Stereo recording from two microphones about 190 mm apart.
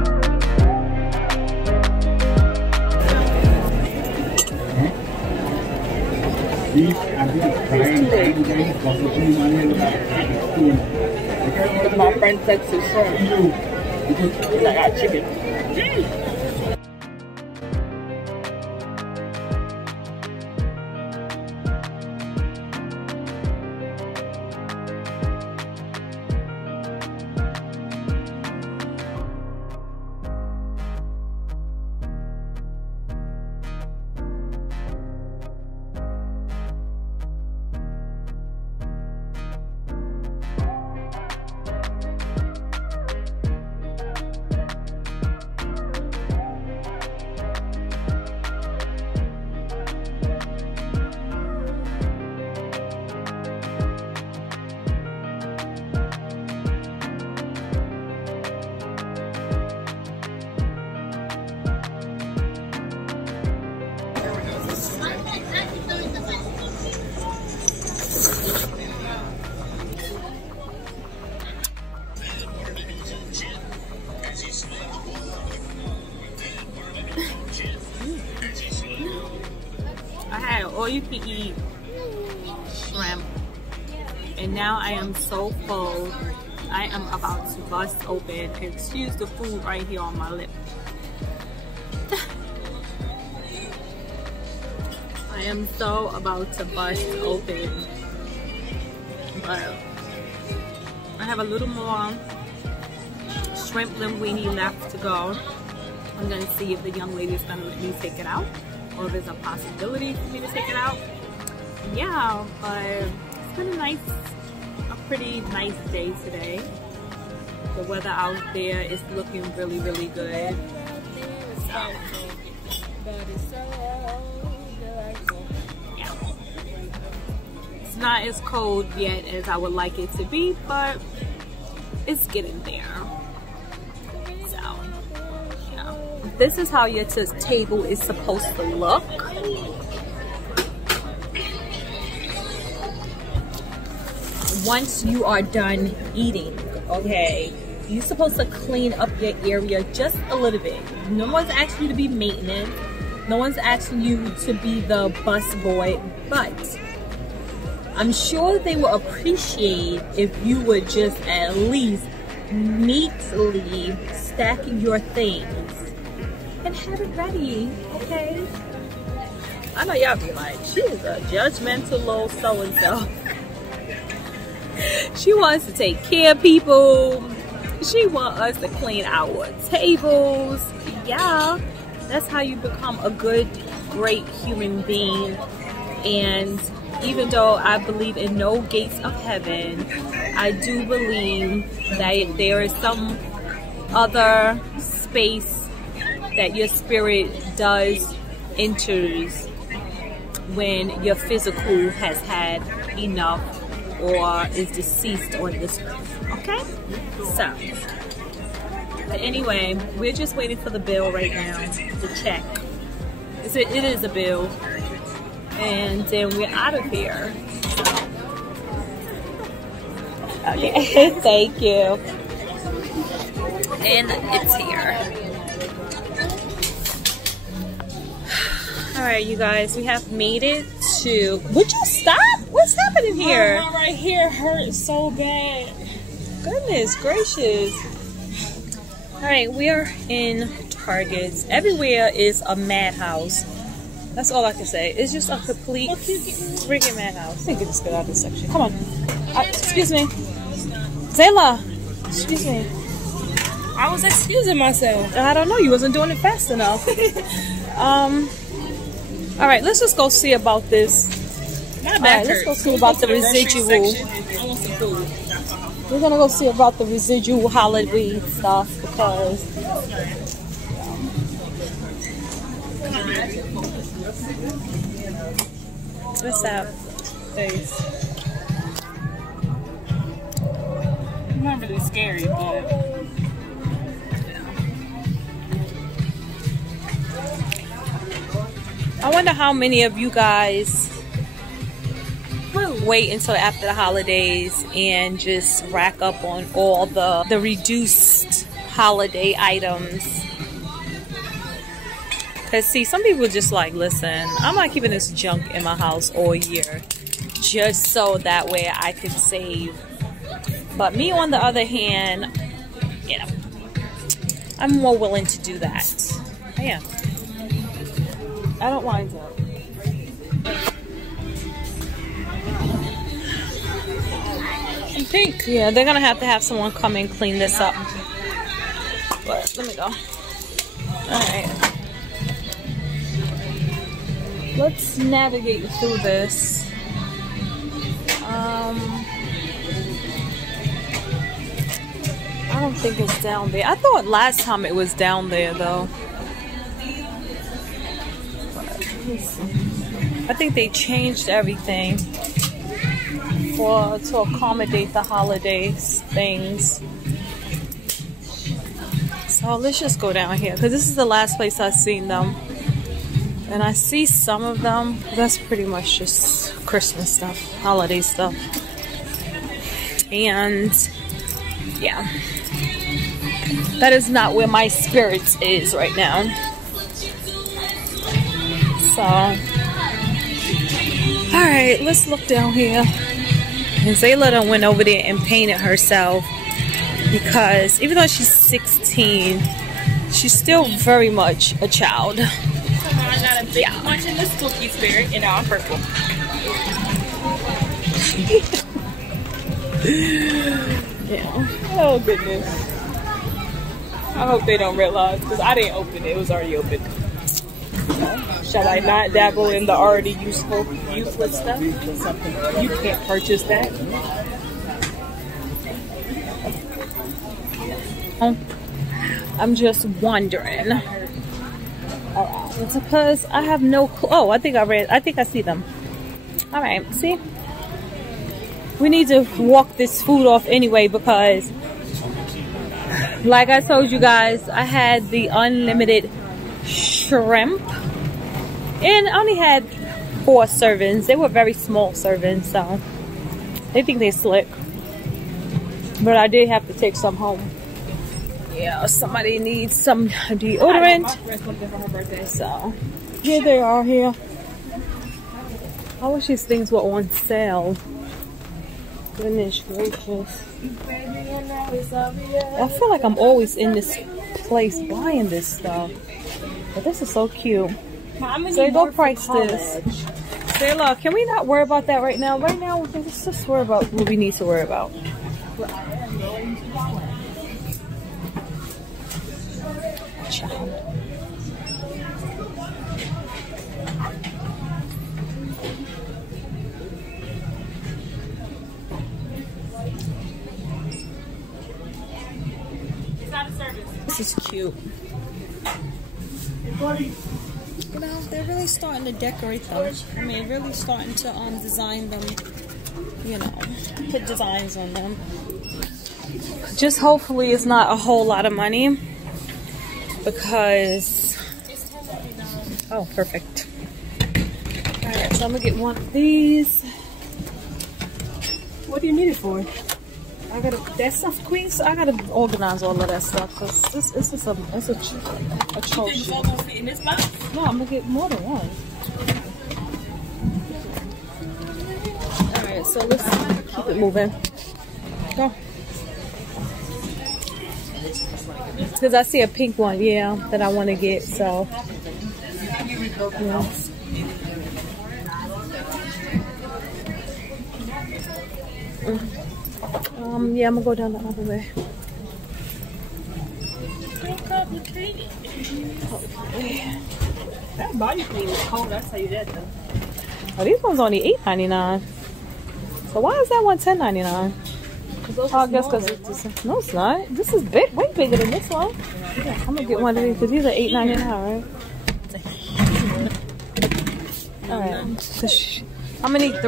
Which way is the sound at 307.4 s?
5° left (ahead or behind).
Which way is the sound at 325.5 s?
20° left (ahead or behind).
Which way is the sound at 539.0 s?
10° right (ahead or behind).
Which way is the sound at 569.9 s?
Centre (ahead or behind).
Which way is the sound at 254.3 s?
30° right (ahead or behind).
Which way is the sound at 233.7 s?
30° left (ahead or behind).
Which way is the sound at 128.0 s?
5° left (ahead or behind).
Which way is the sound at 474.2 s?
10° left (ahead or behind).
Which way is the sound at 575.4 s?
20° left (ahead or behind).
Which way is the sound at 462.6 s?
20° right (ahead or behind).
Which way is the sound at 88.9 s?
Centre (ahead or behind).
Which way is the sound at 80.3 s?
5° left (ahead or behind).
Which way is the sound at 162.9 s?
5° right (ahead or behind).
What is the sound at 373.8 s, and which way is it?
Speech, 5° left (ahead or behind).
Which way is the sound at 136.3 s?
10° right (ahead or behind).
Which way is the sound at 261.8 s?
50° right (ahead or behind).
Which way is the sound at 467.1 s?
10° right (ahead or behind).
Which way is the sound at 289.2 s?
Centre (ahead or behind).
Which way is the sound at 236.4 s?
10° right (ahead or behind).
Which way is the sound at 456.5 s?
5° right (ahead or behind).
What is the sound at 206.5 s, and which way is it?
Speech, centre (ahead or behind).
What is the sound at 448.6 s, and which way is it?
A woman's voice, centre (ahead or behind).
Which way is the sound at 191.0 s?
5° left (ahead or behind).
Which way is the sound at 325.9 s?
5° right (ahead or behind).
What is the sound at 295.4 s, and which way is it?
Speech, 5° right (ahead or behind).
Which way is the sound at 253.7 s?
15° right (ahead or behind).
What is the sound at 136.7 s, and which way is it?
Speech, 15° left (ahead or behind).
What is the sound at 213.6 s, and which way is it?
Speech, centre (ahead or behind).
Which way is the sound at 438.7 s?
Centre (ahead or behind).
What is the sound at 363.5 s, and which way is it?
Speech, centre (ahead or behind).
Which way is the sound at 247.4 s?
15° left (ahead or behind).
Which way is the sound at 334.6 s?
20° right (ahead or behind).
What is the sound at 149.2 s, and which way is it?
Speech, 5° right (ahead or behind).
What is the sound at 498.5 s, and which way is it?
A woman's voice, 55° left (ahead or behind).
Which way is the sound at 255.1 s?
10° left (ahead or behind).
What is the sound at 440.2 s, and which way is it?
Speech, centre (ahead or behind).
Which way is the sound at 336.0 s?
10° right (ahead or behind).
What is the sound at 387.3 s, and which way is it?
Speech, 5° right (ahead or behind).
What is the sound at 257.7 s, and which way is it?
Speech, 10° left (ahead or behind).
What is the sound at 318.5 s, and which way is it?
Speech, 10° right (ahead or behind).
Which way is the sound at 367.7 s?
5° right (ahead or behind).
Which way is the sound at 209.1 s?
Centre (ahead or behind).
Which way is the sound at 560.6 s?
Centre (ahead or behind).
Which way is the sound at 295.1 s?
10° left (ahead or behind).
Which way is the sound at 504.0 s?
45° left (ahead or behind).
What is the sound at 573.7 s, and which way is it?
Vehicle, 55° right (ahead or behind).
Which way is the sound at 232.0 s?
5° left (ahead or behind).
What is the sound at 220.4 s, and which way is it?
Speech, centre (ahead or behind).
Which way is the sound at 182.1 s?
5° left (ahead or behind).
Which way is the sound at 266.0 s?
20° left (ahead or behind).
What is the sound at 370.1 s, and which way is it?
Speech, centre (ahead or behind).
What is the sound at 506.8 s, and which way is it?
A woman's voice, 20° left (ahead or behind).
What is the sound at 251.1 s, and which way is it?
A woman's voice, 10° left (ahead or behind).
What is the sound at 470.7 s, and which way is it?
Speech, 5° left (ahead or behind).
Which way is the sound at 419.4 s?
5° right (ahead or behind).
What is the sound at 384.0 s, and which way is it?
Speech, centre (ahead or behind).